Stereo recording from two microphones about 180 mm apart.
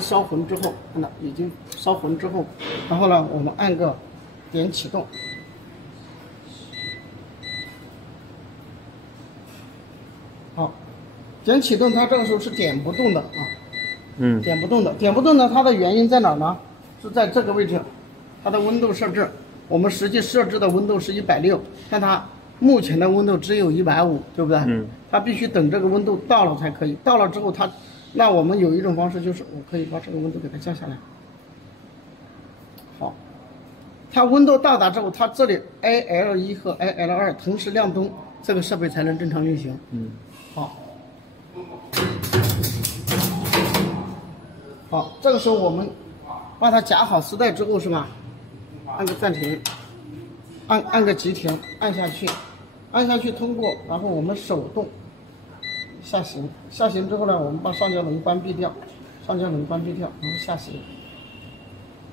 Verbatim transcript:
烧浑之后，看到已经烧浑之后，然后呢，我们按个点启动。好，点启动，它这个时候是点不动的啊。嗯。点不动的，点不动的，它的原因在哪儿呢？是在这个位置，它的温度设置，我们实际设置的温度是一百六，但它目前的温度只有一百五，对不对？嗯。它必须等这个温度到了才可以，到了之后它，那我们有一种方式就是，我可以把这个温度给它降下来。好，它温度到达之后，它这里 A L 一 和 A L 二 同时亮灯，这个设备才能正常运行。嗯。好。好，这个时候我们把它夹好丝带之后，是吧？按个暂停，按按个急停，按下去，按下去通过，然后我们手动下行，下行之后呢，我们把上胶轮关闭掉，上胶轮关闭掉，然后下行。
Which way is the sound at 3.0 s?
70° left (ahead or behind).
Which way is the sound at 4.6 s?
60° left (ahead or behind).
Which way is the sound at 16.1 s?
15° left (ahead or behind).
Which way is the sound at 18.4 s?
60° left (ahead or behind).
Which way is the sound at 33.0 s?
65° left (ahead or behind).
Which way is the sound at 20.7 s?
60° left (ahead or behind).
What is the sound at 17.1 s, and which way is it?
Speech, 35° left (ahead or behind).